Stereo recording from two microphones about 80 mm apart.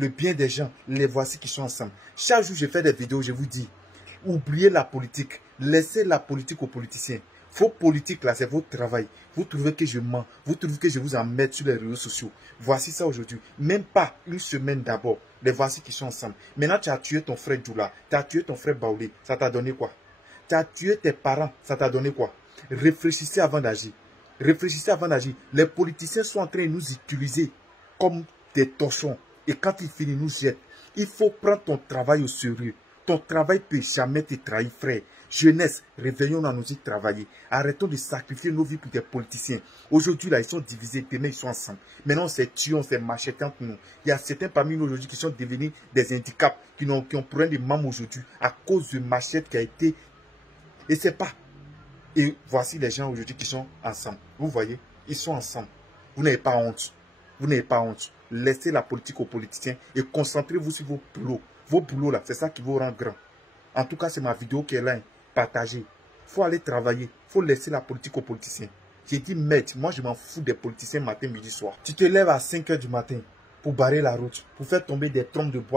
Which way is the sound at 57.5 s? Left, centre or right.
Right.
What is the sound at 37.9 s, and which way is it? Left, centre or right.
A man's voice, right.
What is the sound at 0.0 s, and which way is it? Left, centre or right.
Speech, right.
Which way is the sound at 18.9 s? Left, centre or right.
Right.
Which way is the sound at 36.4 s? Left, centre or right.
Right.